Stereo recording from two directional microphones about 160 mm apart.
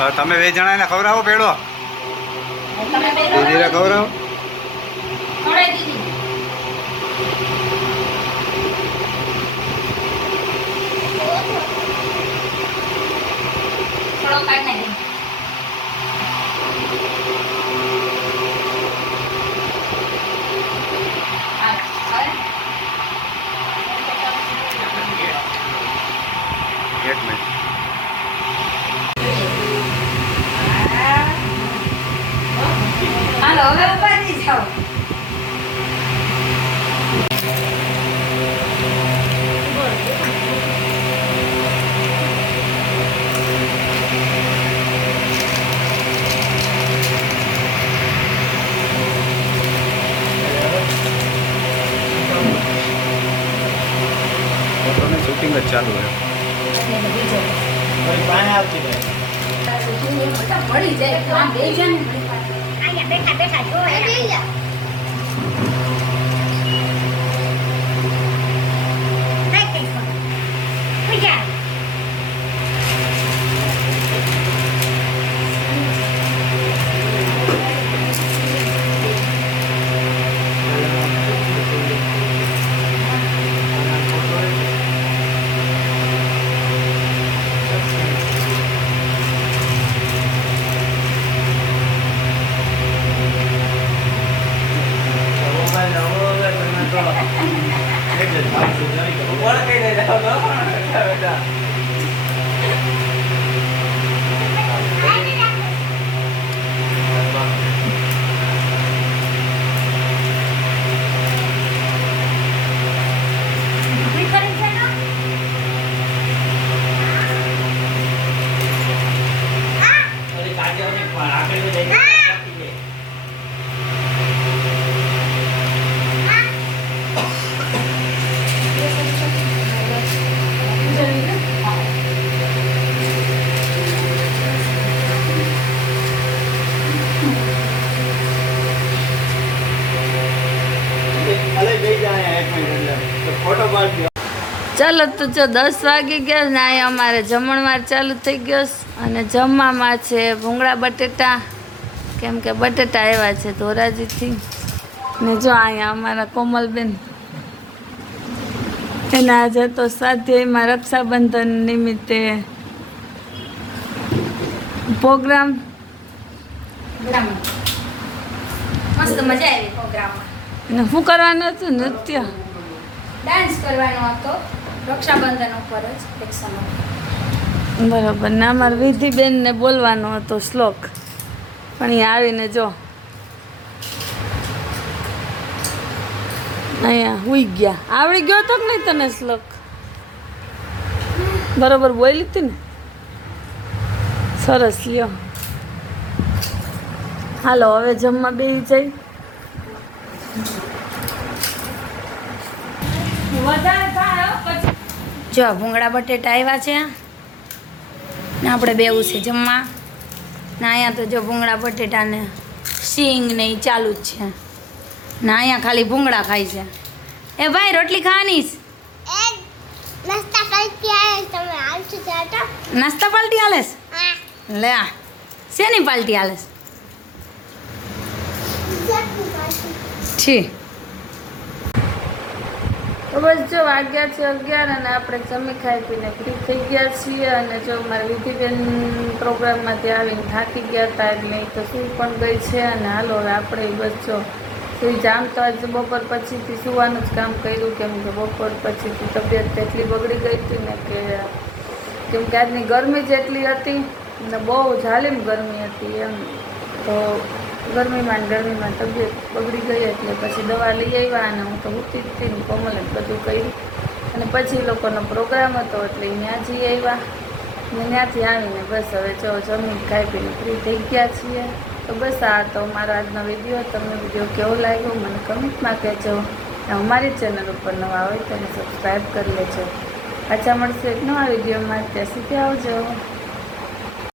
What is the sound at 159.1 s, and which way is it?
A woman's voice, centre (ahead or behind).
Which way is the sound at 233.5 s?
20° right (ahead or behind).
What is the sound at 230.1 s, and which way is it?
Speech, 5° left (ahead or behind).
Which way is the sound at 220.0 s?
5° left (ahead or behind).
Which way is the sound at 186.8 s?
25° right (ahead or behind).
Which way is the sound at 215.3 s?
5° left (ahead or behind).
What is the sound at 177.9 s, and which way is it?
A woman's voice, centre (ahead or behind).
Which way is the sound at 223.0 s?
10° left (ahead or behind).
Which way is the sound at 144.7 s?
5° right (ahead or behind).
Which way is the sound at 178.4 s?
20° right (ahead or behind).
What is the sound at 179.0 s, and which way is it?
Speech, 35° right (ahead or behind).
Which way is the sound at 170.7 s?
Centre (ahead or behind).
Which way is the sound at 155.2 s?
20° right (ahead or behind).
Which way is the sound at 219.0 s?
5° left (ahead or behind).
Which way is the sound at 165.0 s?
5° left (ahead or behind).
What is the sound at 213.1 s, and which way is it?
A woman's voice, 5° left (ahead or behind).